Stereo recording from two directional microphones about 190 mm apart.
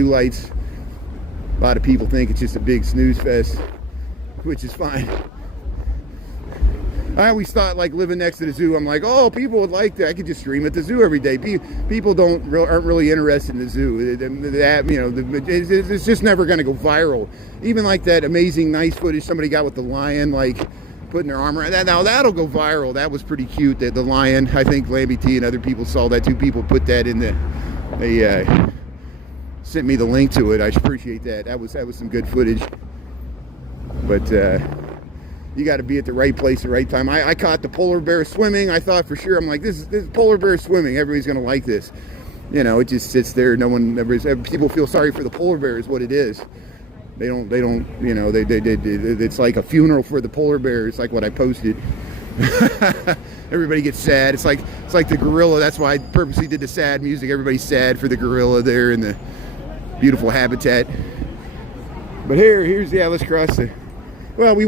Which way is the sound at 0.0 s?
50° right (ahead or behind).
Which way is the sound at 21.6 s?
45° right (ahead or behind).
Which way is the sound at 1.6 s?
50° right (ahead or behind).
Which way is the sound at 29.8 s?
50° right (ahead or behind).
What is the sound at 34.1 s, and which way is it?
Speech, 60° right (ahead or behind).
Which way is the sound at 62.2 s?
35° right (ahead or behind).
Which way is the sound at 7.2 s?
55° right (ahead or behind).